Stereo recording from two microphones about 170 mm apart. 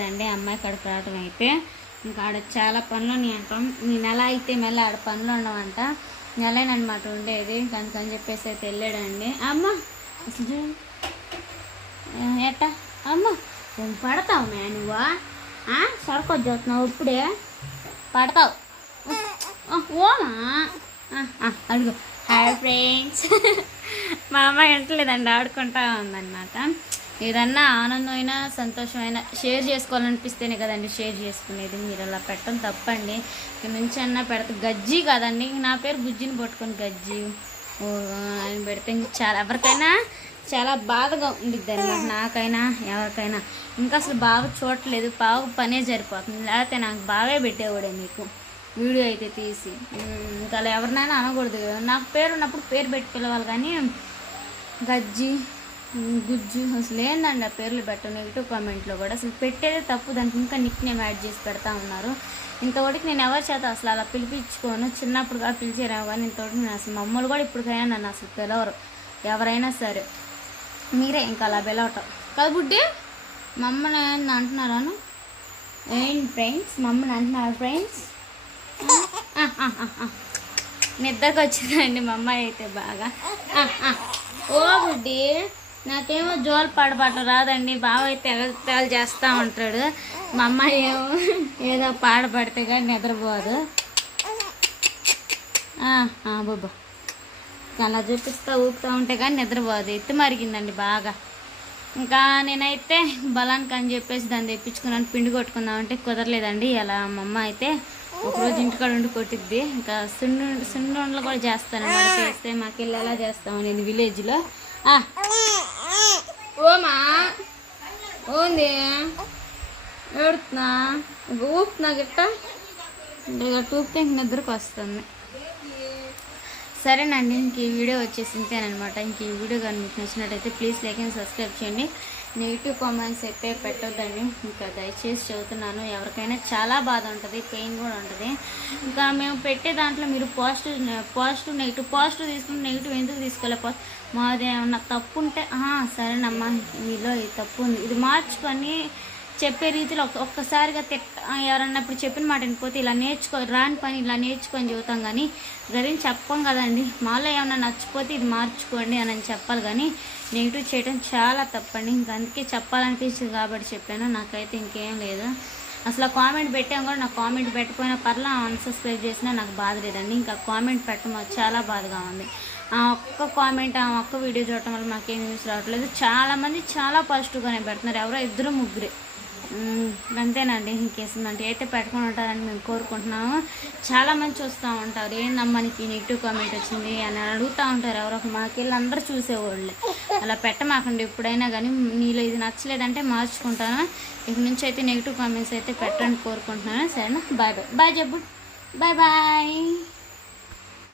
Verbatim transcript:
అండి అమ్మాయి కడుపు రావడం అయితే ఇంకా ఆడ చాలా పనులు ఉన్నాయి అంటాం. ఈ నెల అయితే మళ్ళీ ఆడ పనులు ఉండవంట, నెలనమాట ఉండేది. దానికని చెప్పేసి అయితే వెళ్ళాడండి. అమ్మ అసలు ఎట్టా అమ్మ పడతావు మే నువ్వా సడకొచ్చి చూస్తున్నావు ఇప్పుడే పడతావు ఓమా అడుగు. హాయ్ ఫ్రెండ్స్, మా అమ్మ వింటలేదండి, ఆడుకుంటా ఉందన్నమాట. ఏదన్నా ఆనందమైనా సంతోషమైనా షేర్ చేసుకోవాలనిపిస్తేనే కదండి షేర్ చేసుకునేది. మీరు అలా పెట్టడం తప్పండి. ఇక్కడ నుంచి అన్నా పెడతా గజ్జి కాదండి, నా పేరు గుజ్జిని పట్టుకొని గజ్జి ఆయన పెడితే చాలా ఎవరికైనా చాలా బాధగా ఉండిద్ది అనమాట, నాకైనా ఎవరికైనా. ఇంకా అసలు బాగా చూడట్లేదు, బాగా పనే సరిపోతుంది. లేకపోతే నాకు బాగా పెట్టేవాడే మీకు వీడియో అయితే తీసి. ఇంకా అలా ఎవరినైనా అనకూడదు, నాకు పేరు ఉన్నప్పుడు పేరు పెట్టి పిలవాలి. కానీ గజ్జి గుజ్జు అసలు ఏందండి ఆ పేర్లు పెట్టు. నెగిటివ్ కామెంట్లో కూడా అసలు పెట్టేదే తప్పు, దానికి ఇంకా నిక్ నేమ్ యాడ్ చేసి పెడతా ఉన్నారు. ఇంతవరకు నేను ఎవరి చేత అసలు అలా పిలిపించుకోను, చిన్నప్పుడు కూడా పిలిచేరావు. కానీ ఇంతవరకు నేను అసలు మమ్మల్ని కూడా ఇప్పటికైనా నన్ను అసలు పిలవరు ఎవరైనా సరే. మీరే ఇంకా అలా పిలవటం కదా బుడ్డి. మా అమ్మని ఏంది అంటున్నారాను ఏంటి ఫ్రెండ్స్, మా అమ్మని అంటున్నారు ఫ్రెండ్స్. నిద్రకు వచ్చిందండి మా అమ్మాయి అయితే బాగా. ఓ బుడ్డి నాకేమో జోలు పడపాట రాదండి, బావ అయితే ఎగతాలు చేస్తూ ఉంటాడు. మా అమ్మాయి ఏమో ఏదో పాట పడితే కానీ నిద్రపోదు. బాబా అలా చూపిస్తూ ఊపుతూ ఉంటే కానీ నిద్రపోదు, ఎత్తు మరిగిందండి బాగా. ఇంకా నేనైతే బలానికి అని చెప్పేసి దాన్ని తెప్పించుకున్నాను, పిండి కొట్టుకుందామంటే కుదరలేదండి. అలా మా అమ్మ అయితే ఒకరోజు ఇంటికాడ ఉండి కొట్టిద్ది. ఇంకా సున్ను సున్నుండలు కూడా చేస్తాను అన్నమాట. చేస్తే మాకు వెళ్ళి ఎలా చేస్తాము నేను విలేజ్లో. ఓమా ఓంది ఏడుతున్నా ఊపుతున్నా గిట్ట గట్ట ఊపితే ఇంక నిద్రకు వస్తుంది. సరేనండి, ఇంక ఈ వీడియో వచ్చేసి ఇంతేనమాట. ఇంక ఈ వీడియో కానీ మీకు నచ్చినట్టయితే ప్లీజ్ లైక్ అండ్ సబ్స్క్రైబ్ చేయండి. నెగిటివ్ కామెంట్స్ అయితే పెట్టొద్దండి, ఇంకా దయచేసి చదువుతున్నాను. ఎవరికైనా చాలా బాధ ఉంటుంది, పెయిన్ కూడా ఉంటుంది. ఇంకా మేము పెట్టే దాంట్లో మీరు పాజిటివ్ పాజిటివ్ నెగిటివ్ పాజిటివ్ తీసుకుని నెగిటివ్ ఎందుకు తీసుకోలేకపోతే మాది ఏమన్నా తప్పు ఉంటే సరేనమ్మా మీలో ఈ తప్పు ఉంది ఇది మార్చుకొని చెప్పే రీతిలో ఒక్కసారిగా తిట్ట ఎవరన్నా ఇప్పుడు చెప్పిన మాట వినిపోతే ఇలా నేర్చుకో రాని పని ఇలా నేర్చుకొని చెబుతాం. కానీ గదిని చెప్పం కదండి, మాలో ఏమన్నా నచ్చిపోతే ఇది మార్చుకోండి అని చెప్పాలి. కానీ నెగిటివ్ చేయడం చాలా తప్పండి. ఇంక అందుకే చెప్పాలనిపించింది కాబట్టి చెప్పాను, నాకైతే ఇంకేం లేదు. అసలు కామెంట్ పెట్టాము కూడా నాకు కామెంట్ పెట్టకపోయినా పర్లా అన్సబ్స్క్రైబ్ చేసినా నాకు బాధ లేదండి. ఇంకా కామెంట్ పెట్టడం చాలా బాధగా ఉంది. ఆ ఒక్క కామెంట్ ఆ ఒక్క వీడియో చూడటం వల్ల మాకేం న్యూస్ రావట్లేదు. చాలామంది చాలా పాజిటివ్గానే పెడుతున్నారు, ఎవరో ఇద్దరు ముగ్గురే అంతేనండి. ఇంకేసిందంటే అయితే పెట్టుకుని ఉంటారని మేము కోరుకుంటున్నాము. చాలామంది చూస్తూ ఉంటారు ఏందమ్మా నీకు నెగిటివ్ కామెంట్ వచ్చింది అని అడుగుతూ ఉంటారు ఎవరో మాకెళ్ళి అందరూ చూసేవాళ్ళే. అలా పెట్టమాకండి ఎప్పుడైనా కానీ. నీలో ఇది నచ్చలేదంటే మార్చుకుంటాను. ఇక నుంచి అయితే నెగిటివ్ కామెంట్స్ అయితే పెట్టండి కోరుకుంటున్నాను. సరేనా, బాయ్ బాయ్ బాయ్ చెప్పు బాయ్ బాయ్.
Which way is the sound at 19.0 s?
10° right (ahead or behind).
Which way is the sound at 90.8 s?
20° right (ahead or behind).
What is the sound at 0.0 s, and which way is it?
A woman's voice, 35° left (ahead or behind).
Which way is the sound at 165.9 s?
10° left (ahead or behind).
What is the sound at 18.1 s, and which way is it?
Speech, 25° left (ahead or behind).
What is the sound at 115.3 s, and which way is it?
Babbling, 15° right (ahead or behind).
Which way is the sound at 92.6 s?
30° left (ahead or behind).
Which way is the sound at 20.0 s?
5° right (ahead or behind).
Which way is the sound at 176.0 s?
10° left (ahead or behind).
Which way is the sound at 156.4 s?
10° left (ahead or behind).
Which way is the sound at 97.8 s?
25° left (ahead or behind).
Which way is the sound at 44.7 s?
10° left (ahead or behind).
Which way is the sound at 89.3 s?
Centre (ahead or behind).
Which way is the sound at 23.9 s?
5° left (ahead or behind).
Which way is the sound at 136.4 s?
10° left (ahead or behind).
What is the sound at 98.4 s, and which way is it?
A woman's voice, 10° left (ahead or behind).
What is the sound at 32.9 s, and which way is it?
A woman's voice, 5° left (ahead or behind).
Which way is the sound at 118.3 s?
10° right (ahead or behind).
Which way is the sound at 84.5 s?
Centre (ahead or behind).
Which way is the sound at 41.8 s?
15° right (ahead or behind).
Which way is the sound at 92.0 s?
Centre (ahead or behind).